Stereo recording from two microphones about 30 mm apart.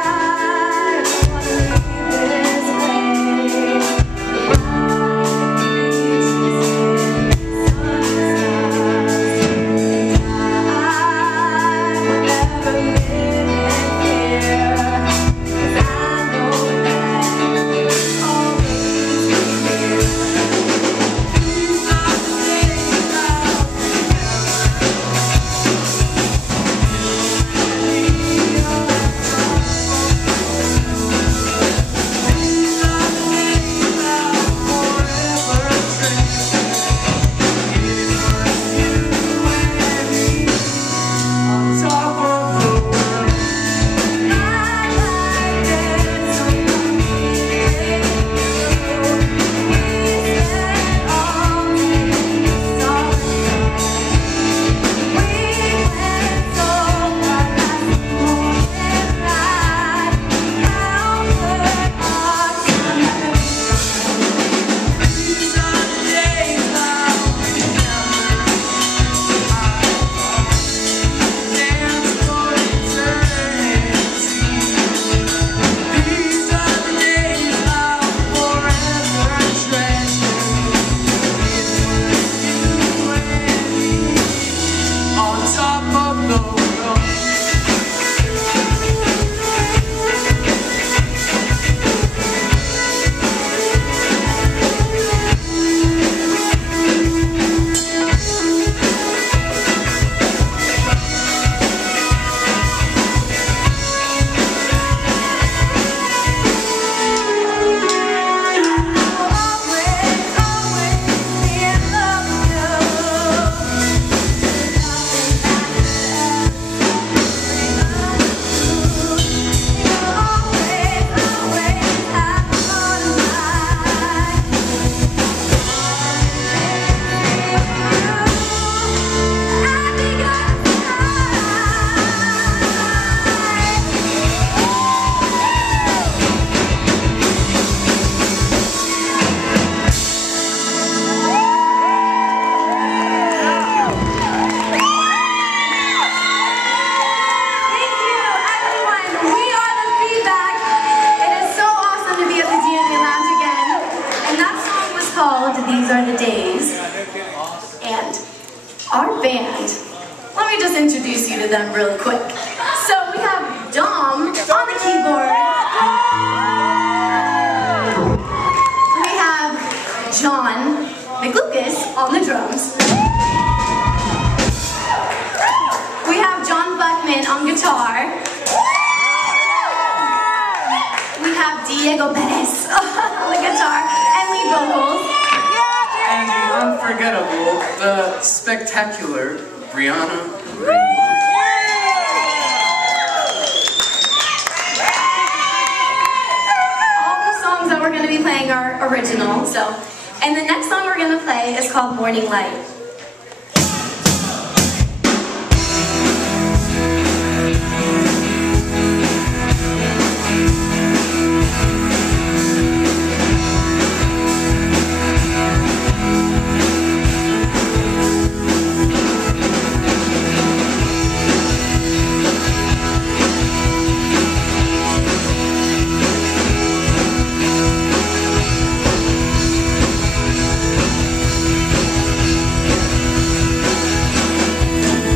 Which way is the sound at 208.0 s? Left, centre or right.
Centre.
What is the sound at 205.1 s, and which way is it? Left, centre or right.
Music, centre.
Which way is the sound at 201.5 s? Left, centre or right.
Centre.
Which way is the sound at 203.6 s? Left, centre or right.
Centre.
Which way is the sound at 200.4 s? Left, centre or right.
Centre.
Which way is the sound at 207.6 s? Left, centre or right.
Centre.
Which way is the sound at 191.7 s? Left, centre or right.
Centre.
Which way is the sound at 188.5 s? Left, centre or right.
Centre.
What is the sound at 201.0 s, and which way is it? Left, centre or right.
A woman's voice, right.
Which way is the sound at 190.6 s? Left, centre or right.
Left.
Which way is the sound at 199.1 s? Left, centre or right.
Centre.